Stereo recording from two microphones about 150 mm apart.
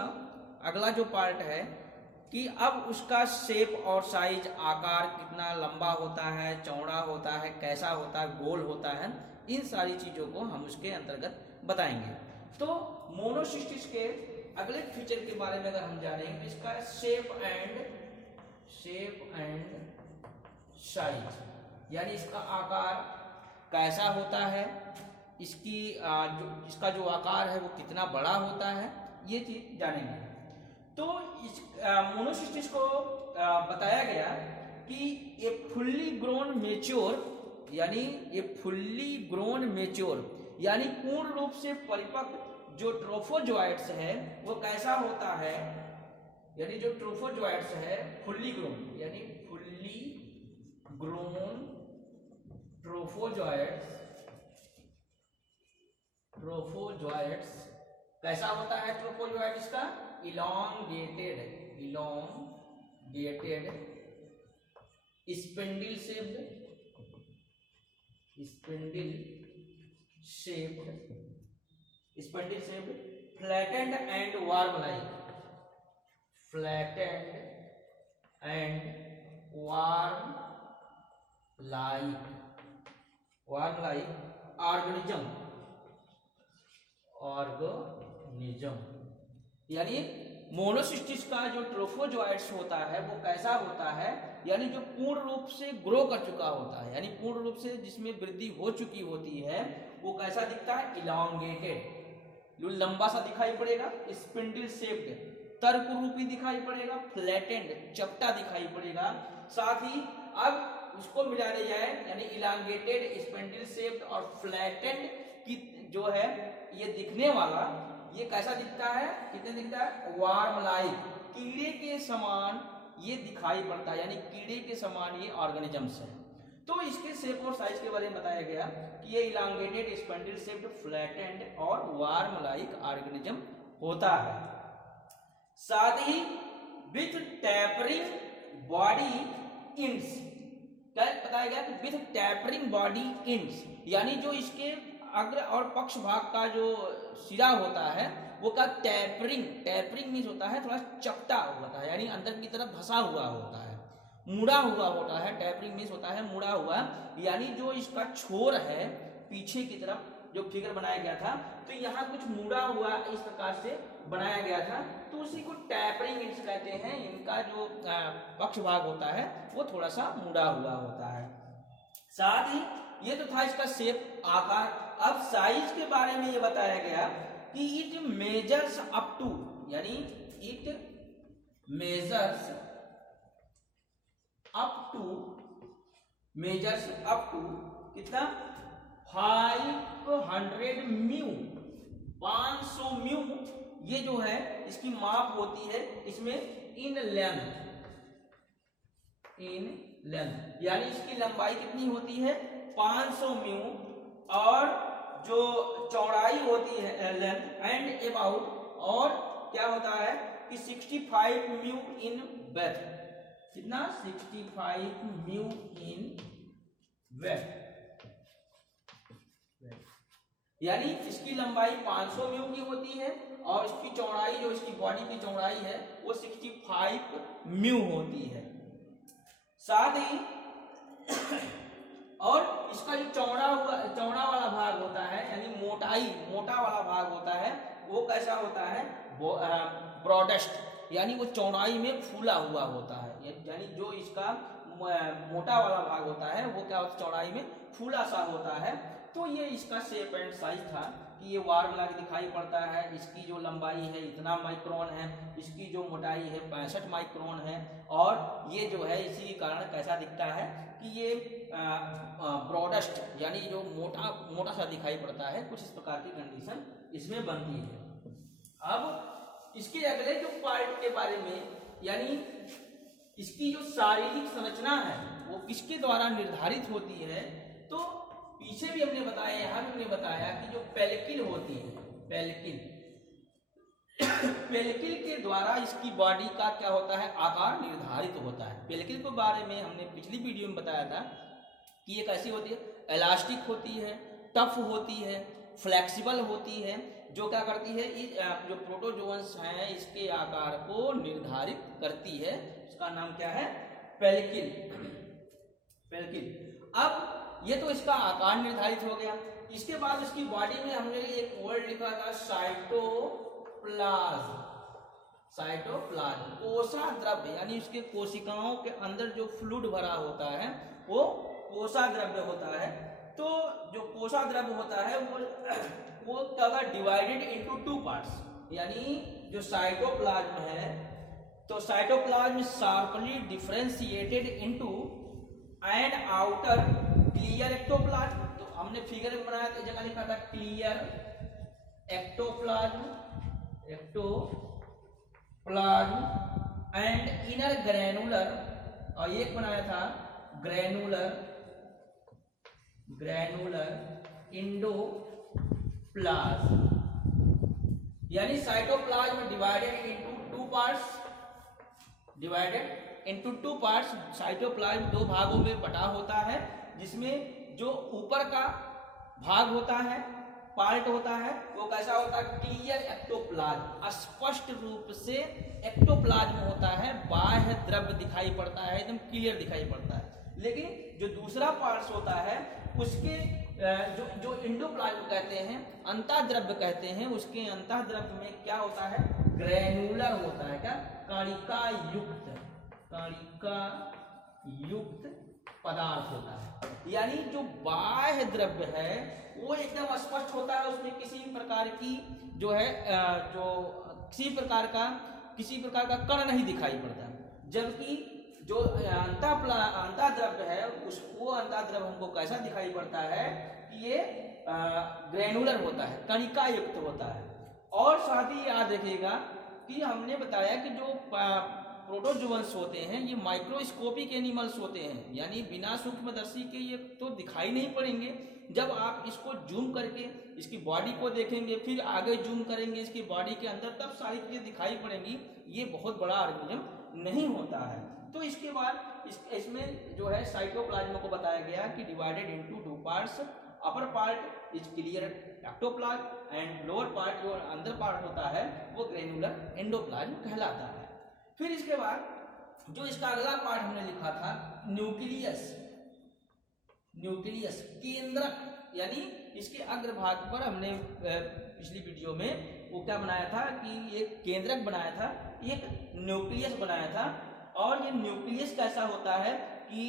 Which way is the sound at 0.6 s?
15° right (ahead or behind).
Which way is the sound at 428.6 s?
35° right (ahead or behind).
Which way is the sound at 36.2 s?
25° right (ahead or behind).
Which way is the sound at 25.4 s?
20° right (ahead or behind).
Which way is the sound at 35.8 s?
30° right (ahead or behind).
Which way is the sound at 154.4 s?
30° right (ahead or behind).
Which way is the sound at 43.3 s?
35° right (ahead or behind).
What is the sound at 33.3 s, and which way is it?
Speech, 30° right (ahead or behind).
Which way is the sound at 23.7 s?
35° right (ahead or behind).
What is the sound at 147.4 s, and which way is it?
Speech, 30° right (ahead or behind).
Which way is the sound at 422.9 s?
35° right (ahead or behind).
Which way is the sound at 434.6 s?
35° right (ahead or behind).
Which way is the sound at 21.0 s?
25° right (ahead or behind).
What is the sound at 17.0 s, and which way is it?
A man's voice, 25° right (ahead or behind).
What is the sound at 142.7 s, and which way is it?
Speech, 25° right (ahead or behind).